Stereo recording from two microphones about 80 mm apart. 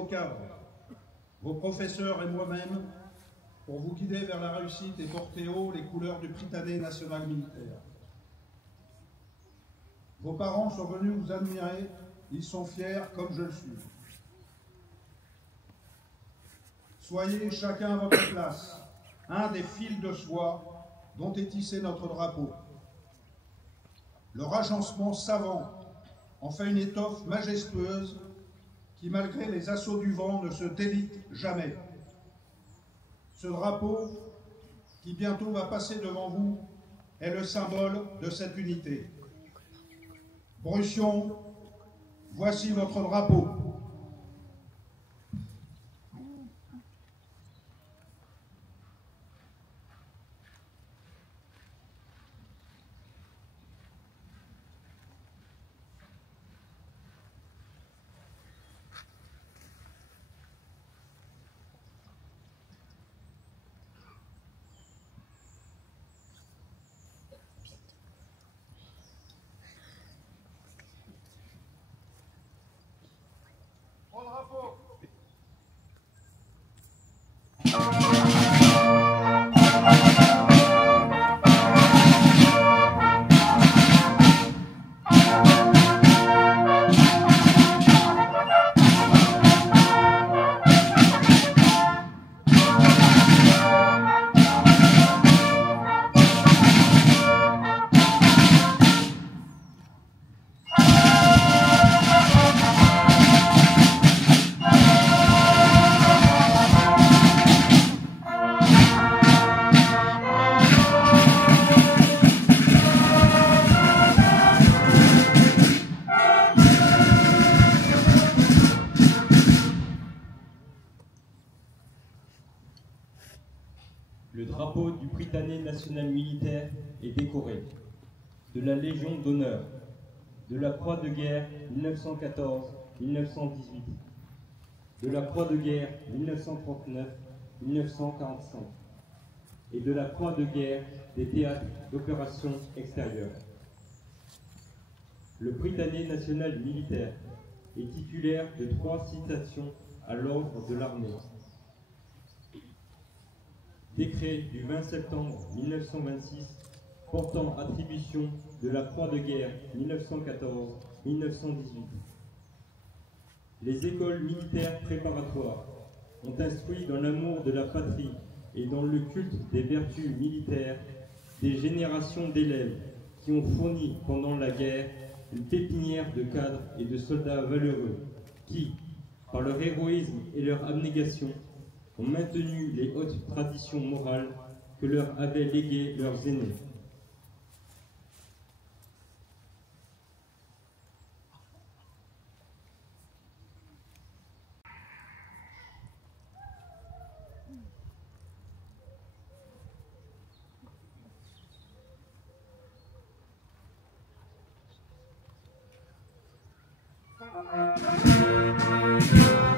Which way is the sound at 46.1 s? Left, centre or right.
Right.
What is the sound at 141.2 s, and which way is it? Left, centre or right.
A man's voice, centre.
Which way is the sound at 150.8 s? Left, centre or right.
Left.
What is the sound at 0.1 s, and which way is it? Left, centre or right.
A man's voice, left.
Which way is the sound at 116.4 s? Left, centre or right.
Left.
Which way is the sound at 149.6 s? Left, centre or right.
Left.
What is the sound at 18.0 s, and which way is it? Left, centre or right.
Speech, right.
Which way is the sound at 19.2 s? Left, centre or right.
Centre.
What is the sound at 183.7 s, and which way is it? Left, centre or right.
A man's voice, left.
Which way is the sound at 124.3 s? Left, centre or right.
Centre.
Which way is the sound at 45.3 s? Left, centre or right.
Right.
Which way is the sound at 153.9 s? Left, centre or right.
Left.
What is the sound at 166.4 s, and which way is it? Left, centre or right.
A man's voice, left.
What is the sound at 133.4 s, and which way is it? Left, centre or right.
A man's voice, centre.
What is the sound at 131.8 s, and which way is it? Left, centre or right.
Speech, left.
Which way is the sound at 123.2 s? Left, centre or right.
Left.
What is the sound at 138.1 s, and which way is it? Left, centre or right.
Speech, left.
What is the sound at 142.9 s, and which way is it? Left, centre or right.
Speech, left.